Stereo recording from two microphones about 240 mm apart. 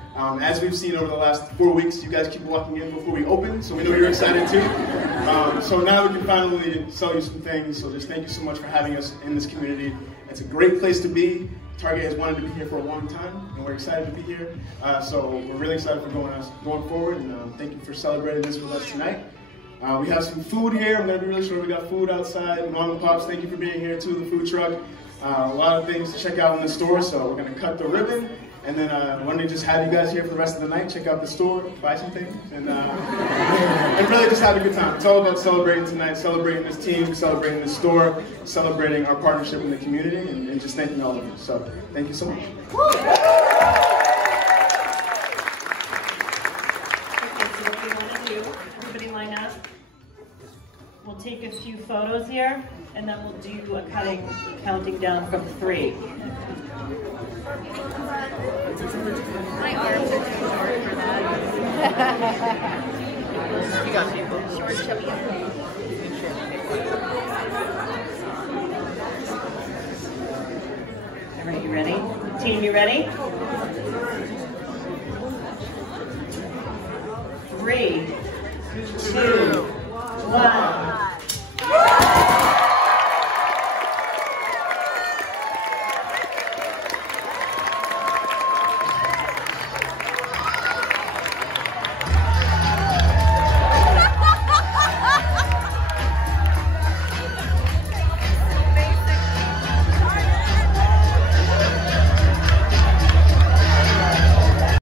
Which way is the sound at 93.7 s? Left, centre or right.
Left.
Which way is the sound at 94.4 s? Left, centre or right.
Centre.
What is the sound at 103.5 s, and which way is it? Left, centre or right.
Music, left.